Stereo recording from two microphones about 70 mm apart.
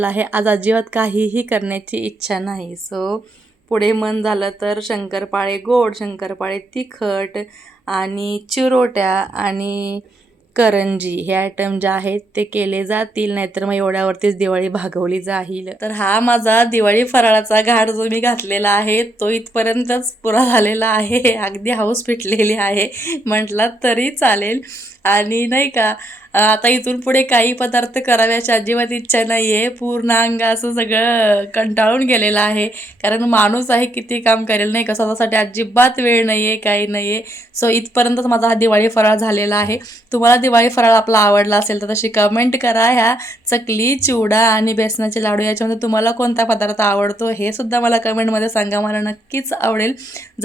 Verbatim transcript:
आहे. आज अजिबात काहीही करण्याची इच्छा नाही. सो पुढे मन झालं तर शंकरपाळे गोड, शंकरपाळे तिखट आणि चिरोट्या आणि करंजी हे आयटम जे आहेत ते केले जातील, नाहीतर मग एवढ्यावरतीच दिवाळी भागवली जाईल. तर हा माझा दिवाळी फराळाचा घाट जो मी घातलेला आहे तो इथपर्यंतच पुरा झालेला आहे. अगदी हाऊस फिटलेली आहे म्हटलं तरी चालेल. आणि नाही का आता इथून पुढे काही पदार्थ कराव्याची अजिबात इच्छा नाही आहे. पूर्ण अंग असं सगळं कंटाळून गेलेलं आहे, कारण माणूस आहे किती काम करेल नाही का, स्वतःसाठी अजिबात वेळ नाही आहे, काही नाही आहे. सो इथपर्यंतच माझा हा दिवाळी फराळ झालेला आहे. तुम्हाला दिवाळी फराळ आपला आवडला असेल तर तशी कमेंट करा. ह्या चकली, चिवडा आणि बेसनाचे लाडू याच्यामध्ये तुम्हाला कोणता पदार्थ आवडतो हे सुद्धा मला कमेंटमध्ये सांगा, मला नक्कीच आवडेल.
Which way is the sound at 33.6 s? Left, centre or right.
Left.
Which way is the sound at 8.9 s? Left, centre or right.
Centre.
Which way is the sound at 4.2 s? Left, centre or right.
Centre.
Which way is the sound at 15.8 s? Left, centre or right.
Left.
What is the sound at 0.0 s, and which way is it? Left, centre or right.
A woman's voice, right.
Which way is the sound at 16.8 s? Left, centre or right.
Left.